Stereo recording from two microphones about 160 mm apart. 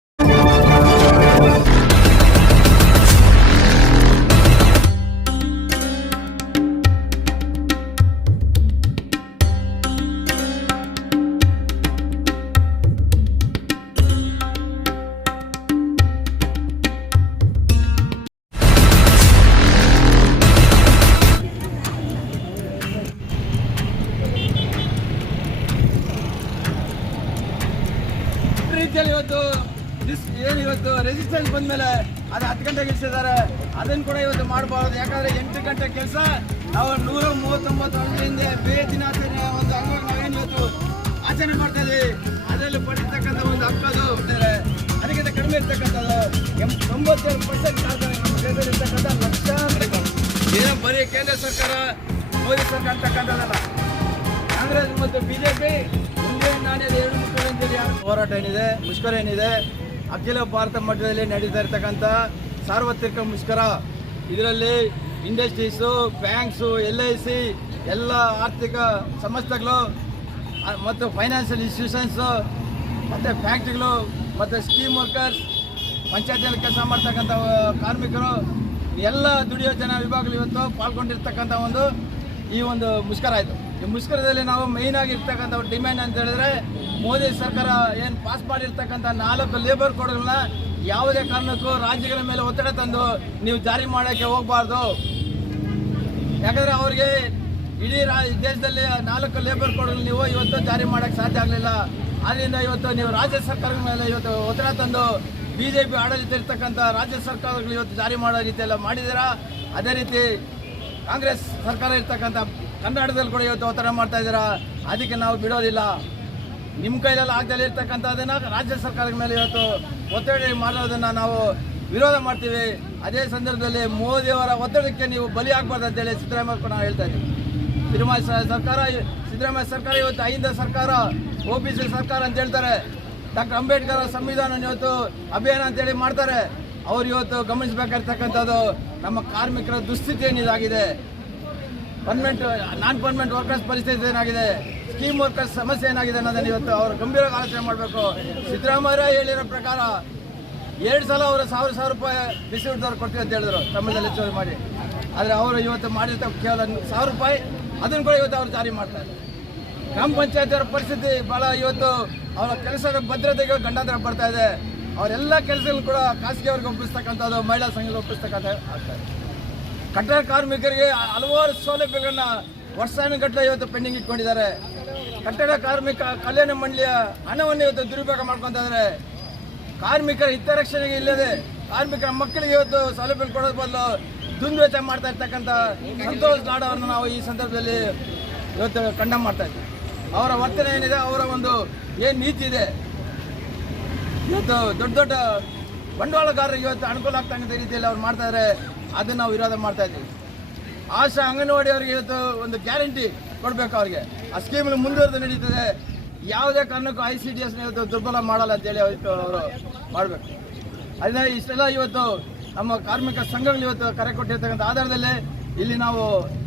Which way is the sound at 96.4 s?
25° right (ahead or behind).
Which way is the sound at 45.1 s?
Centre (ahead or behind).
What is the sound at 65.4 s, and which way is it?
Speech, 25° right (ahead or behind).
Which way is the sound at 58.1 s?
20° right (ahead or behind).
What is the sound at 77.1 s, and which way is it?
Speech, 20° right (ahead or behind).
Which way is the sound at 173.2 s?
25° right (ahead or behind).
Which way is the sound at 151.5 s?
25° right (ahead or behind).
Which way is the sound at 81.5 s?
25° right (ahead or behind).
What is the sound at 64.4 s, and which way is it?
Speech, 30° right (ahead or behind).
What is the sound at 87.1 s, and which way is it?
A man's voice, 30° right (ahead or behind).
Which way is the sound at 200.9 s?
20° right (ahead or behind).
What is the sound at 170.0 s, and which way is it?
A man's voice, 25° right (ahead or behind).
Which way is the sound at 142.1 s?
25° right (ahead or behind).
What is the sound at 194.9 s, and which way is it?
Speech, 25° right (ahead or behind).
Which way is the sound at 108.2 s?
30° right (ahead or behind).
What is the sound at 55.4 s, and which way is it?
Speech, centre (ahead or behind).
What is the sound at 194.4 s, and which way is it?
A man's voice, 30° right (ahead or behind).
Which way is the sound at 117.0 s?
30° right (ahead or behind).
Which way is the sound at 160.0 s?
25° right (ahead or behind).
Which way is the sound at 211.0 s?
20° right (ahead or behind).